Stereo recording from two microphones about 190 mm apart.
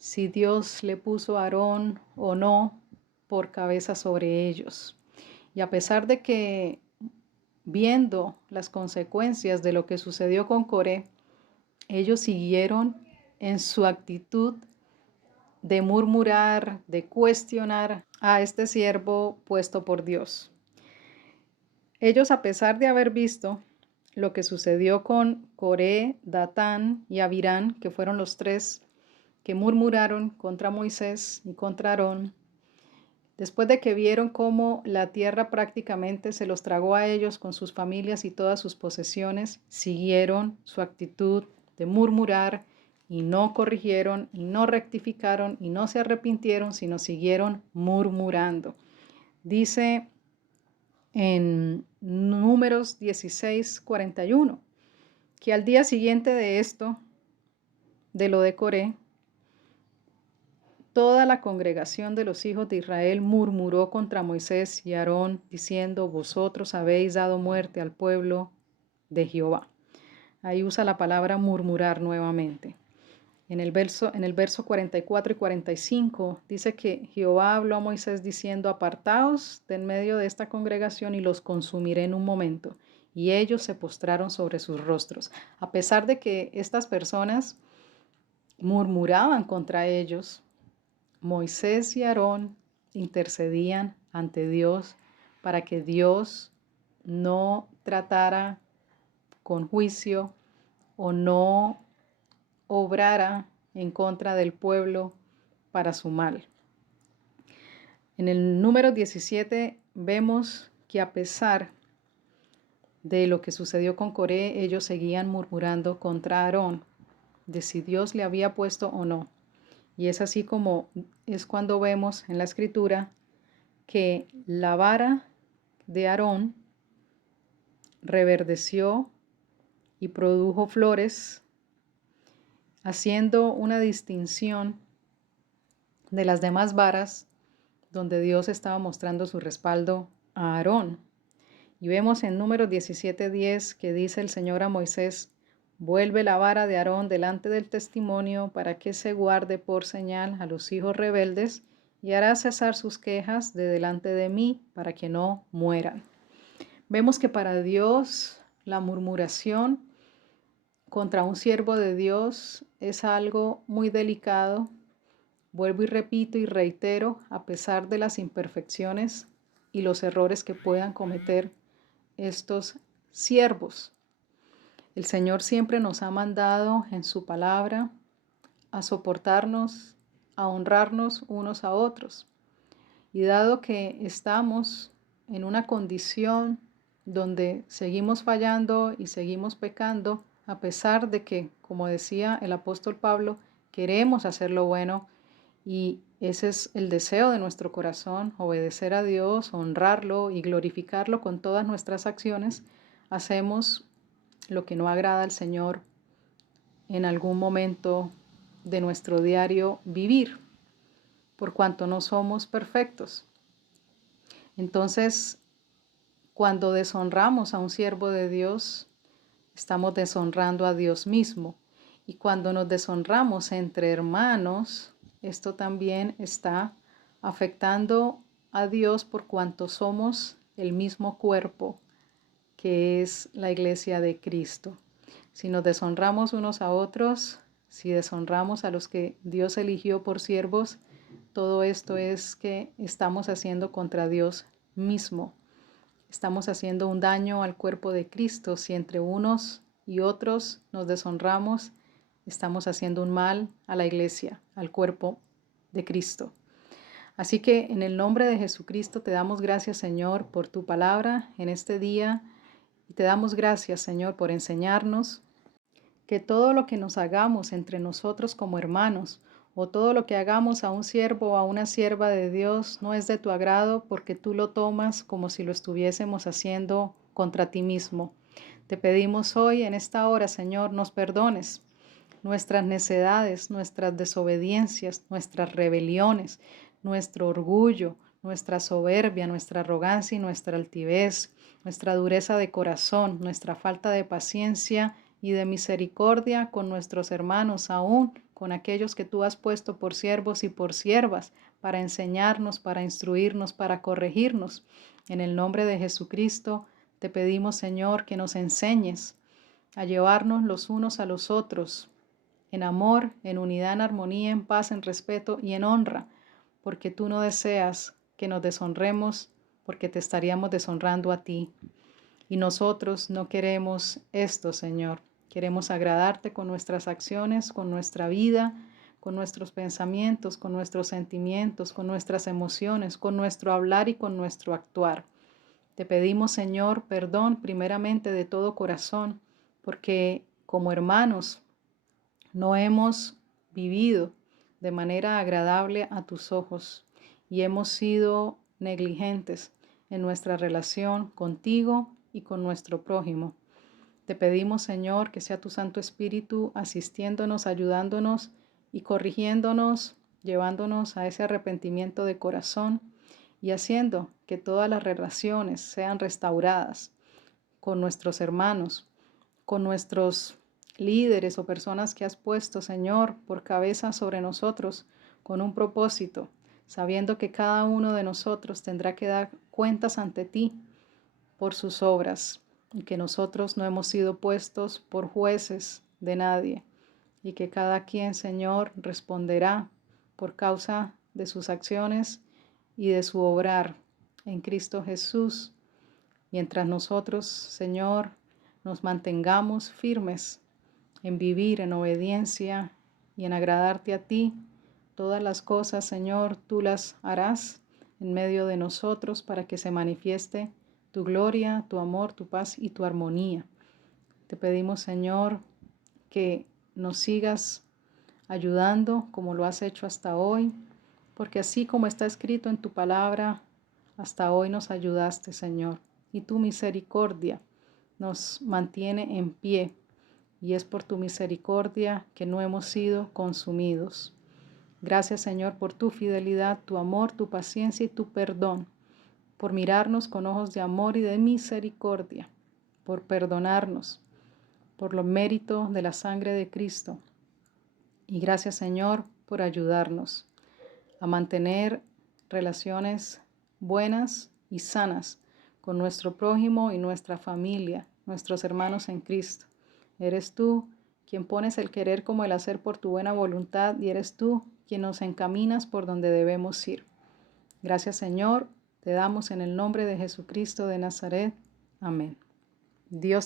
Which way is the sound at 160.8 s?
45° right (ahead or behind).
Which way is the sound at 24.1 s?
45° right (ahead or behind).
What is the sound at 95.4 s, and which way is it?
Speech, 45° right (ahead or behind).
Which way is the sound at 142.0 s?
45° right (ahead or behind).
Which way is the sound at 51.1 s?
50° right (ahead or behind).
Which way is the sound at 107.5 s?
50° right (ahead or behind).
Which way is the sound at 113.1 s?
50° right (ahead or behind).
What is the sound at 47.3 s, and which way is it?
Speech, 45° right (ahead or behind).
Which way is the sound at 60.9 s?
45° right (ahead or behind).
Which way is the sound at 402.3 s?
45° right (ahead or behind).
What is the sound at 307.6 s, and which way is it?
Speech, 45° right (ahead or behind).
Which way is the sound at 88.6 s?
45° right (ahead or behind).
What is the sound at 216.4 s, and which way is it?
Speech, 50° right (ahead or behind).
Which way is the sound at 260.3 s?
50° right (ahead or behind).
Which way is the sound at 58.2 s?
50° right (ahead or behind).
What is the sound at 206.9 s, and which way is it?
Speech, 50° right (ahead or behind).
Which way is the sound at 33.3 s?
45° right (ahead or behind).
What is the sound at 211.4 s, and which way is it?
Speech, 50° right (ahead or behind).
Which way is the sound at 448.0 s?
45° right (ahead or behind).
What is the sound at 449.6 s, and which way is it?
Speech, 40° right (ahead or behind).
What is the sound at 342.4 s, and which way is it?
Speech, 45° right (ahead or behind).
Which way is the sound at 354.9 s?
45° right (ahead or behind).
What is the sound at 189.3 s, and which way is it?
Speech, 50° right (ahead or behind).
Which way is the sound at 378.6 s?
45° right (ahead or behind).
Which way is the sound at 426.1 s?
45° right (ahead or behind).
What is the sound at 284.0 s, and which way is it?
Speech, 45° right (ahead or behind).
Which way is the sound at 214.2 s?
50° right (ahead or behind).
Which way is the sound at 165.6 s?
50° right (ahead or behind).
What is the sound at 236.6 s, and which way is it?
Speech, 50° right (ahead or behind).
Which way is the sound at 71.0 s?
50° right (ahead or behind).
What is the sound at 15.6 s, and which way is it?
Speech, 45° right (ahead or behind).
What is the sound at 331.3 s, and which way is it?
Speech, 45° right (ahead or behind).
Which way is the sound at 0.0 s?
50° right (ahead or behind).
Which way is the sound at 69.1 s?
50° right (ahead or behind).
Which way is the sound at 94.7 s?
45° right (ahead or behind).